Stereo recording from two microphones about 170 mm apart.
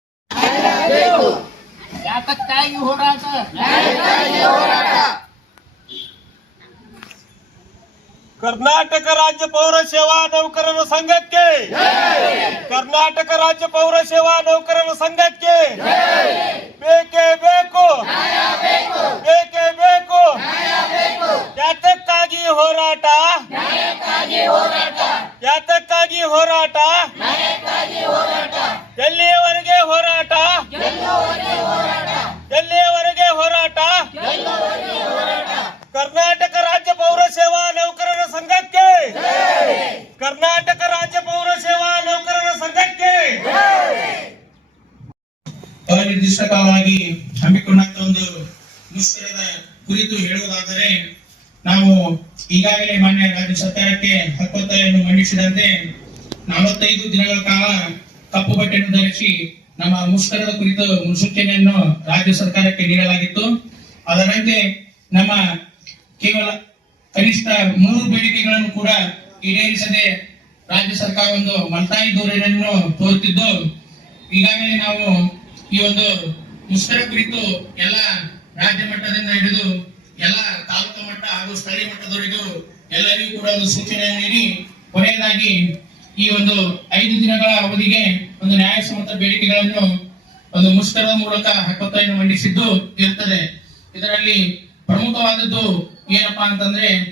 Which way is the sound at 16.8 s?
5° right (ahead or behind).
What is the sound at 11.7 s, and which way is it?
Speech, centre (ahead or behind).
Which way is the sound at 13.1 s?
10° right (ahead or behind).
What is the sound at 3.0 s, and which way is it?
Speech, 10° right (ahead or behind).